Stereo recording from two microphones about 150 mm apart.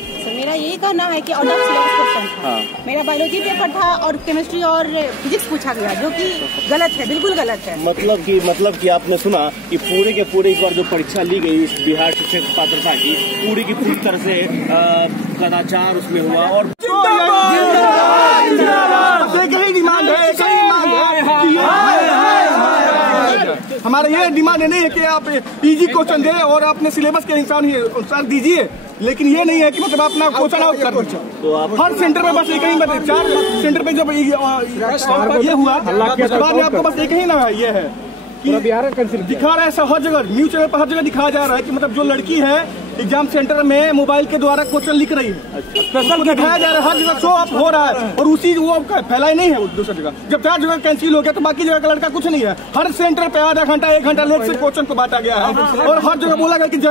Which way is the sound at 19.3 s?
35° left (ahead or behind).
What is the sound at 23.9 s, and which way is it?
A man's voice, 40° left (ahead or behind).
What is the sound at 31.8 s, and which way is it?
A man's voice, 50° left (ahead or behind).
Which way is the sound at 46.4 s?
35° left (ahead or behind).